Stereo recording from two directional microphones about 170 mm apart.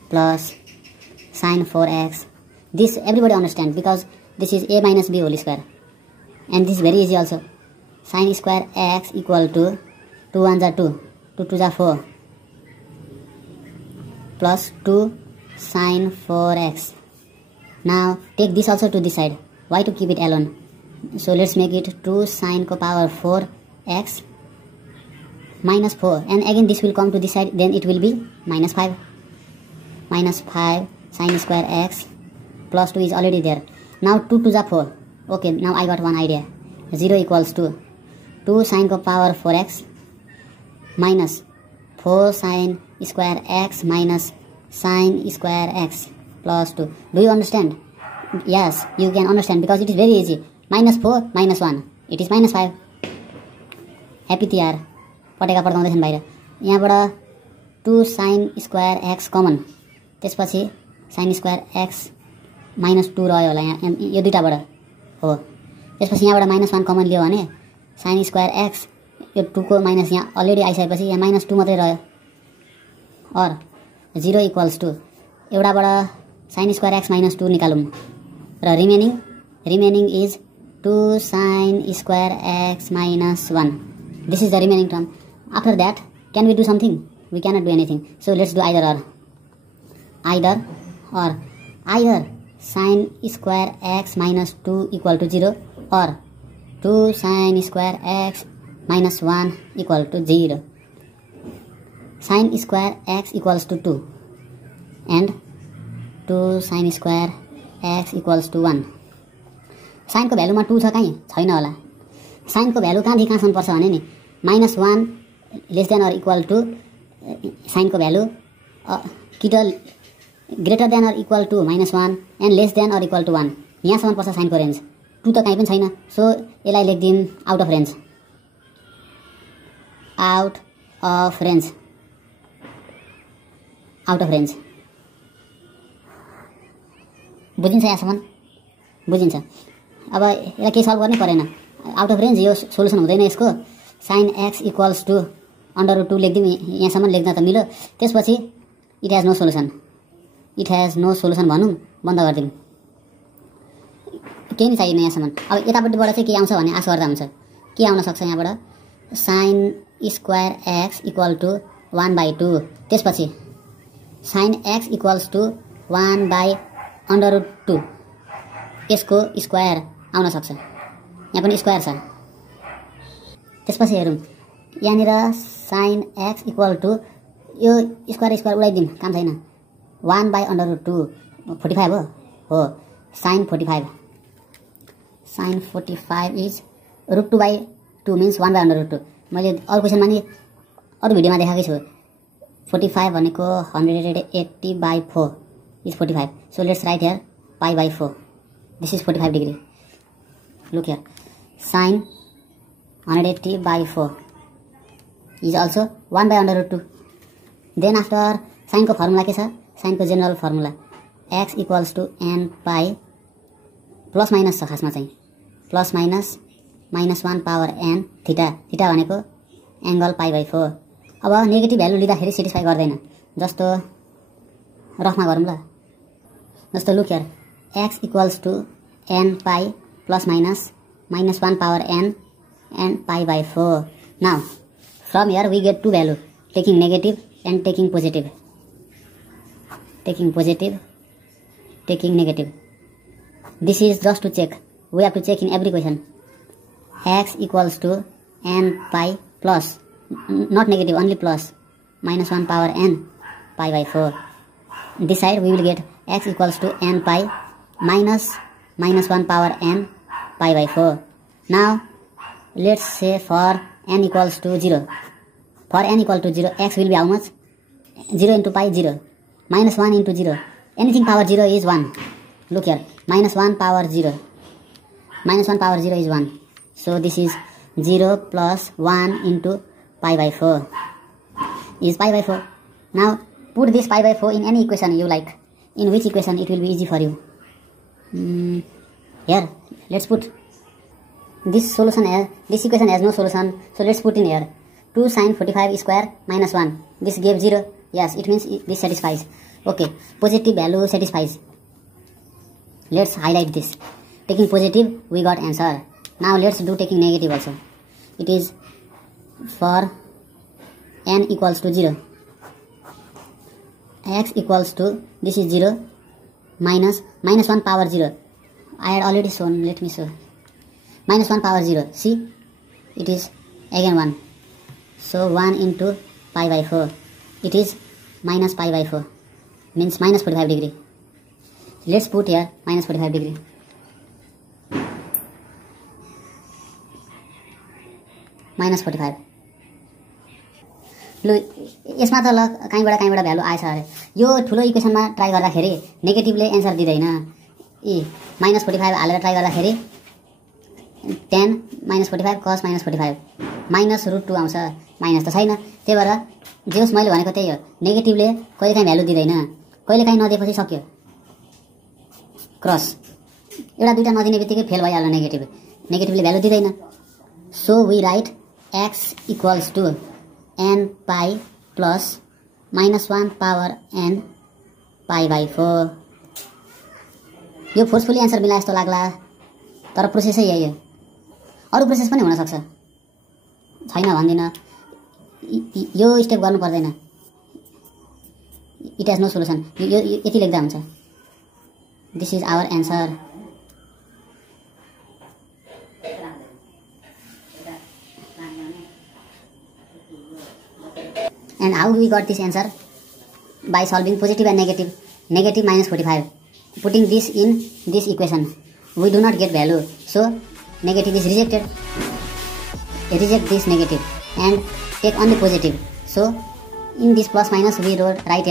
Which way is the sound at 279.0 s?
15° right (ahead or behind).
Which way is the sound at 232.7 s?
15° right (ahead or behind).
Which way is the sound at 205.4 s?
15° right (ahead or behind).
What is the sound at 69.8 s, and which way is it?
A woman's voice, 20° right (ahead or behind).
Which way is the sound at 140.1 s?
25° right (ahead or behind).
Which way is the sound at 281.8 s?
15° right (ahead or behind).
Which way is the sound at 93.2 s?
20° right (ahead or behind).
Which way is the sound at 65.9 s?
25° right (ahead or behind).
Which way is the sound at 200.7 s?
10° right (ahead or behind).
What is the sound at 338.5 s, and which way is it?
A woman's voice, 20° right (ahead or behind).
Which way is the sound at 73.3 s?
20° right (ahead or behind).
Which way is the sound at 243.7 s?
10° right (ahead or behind).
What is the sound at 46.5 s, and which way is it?
A woman's voice, 20° right (ahead or behind).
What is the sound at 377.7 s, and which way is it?
A woman's voice, 20° right (ahead or behind).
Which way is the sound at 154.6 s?
25° right (ahead or behind).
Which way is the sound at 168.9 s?
25° right (ahead or behind).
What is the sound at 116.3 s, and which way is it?
A woman's voice, 20° right (ahead or behind).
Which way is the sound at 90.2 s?
20° right (ahead or behind).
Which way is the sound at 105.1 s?
20° right (ahead or behind).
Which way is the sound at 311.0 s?
20° right (ahead or behind).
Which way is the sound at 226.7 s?
15° right (ahead or behind).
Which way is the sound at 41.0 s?
20° right (ahead or behind).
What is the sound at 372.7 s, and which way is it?
A woman's voice, 25° right (ahead or behind).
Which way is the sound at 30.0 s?
20° right (ahead or behind).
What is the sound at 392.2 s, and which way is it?
A woman's voice, 20° right (ahead or behind).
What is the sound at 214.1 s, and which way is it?
A woman's voice, 15° right (ahead or behind).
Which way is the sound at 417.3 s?
25° right (ahead or behind).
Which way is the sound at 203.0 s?
15° right (ahead or behind).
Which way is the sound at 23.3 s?
20° right (ahead or behind).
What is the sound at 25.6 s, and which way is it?
A woman's voice, 25° right (ahead or behind).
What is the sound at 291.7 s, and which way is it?
A woman's voice, 15° right (ahead or behind).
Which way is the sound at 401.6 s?
20° right (ahead or behind).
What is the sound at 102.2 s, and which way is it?
Speech, 20° right (ahead or behind).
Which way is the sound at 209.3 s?
15° right (ahead or behind).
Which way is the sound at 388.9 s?
20° right (ahead or behind).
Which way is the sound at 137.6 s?
30° right (ahead or behind).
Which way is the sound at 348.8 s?
20° right (ahead or behind).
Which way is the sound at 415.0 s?
20° right (ahead or behind).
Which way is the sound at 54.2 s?
20° right (ahead or behind).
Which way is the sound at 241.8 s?
10° right (ahead or behind).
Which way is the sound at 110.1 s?
20° right (ahead or behind).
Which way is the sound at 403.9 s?
20° right (ahead or behind).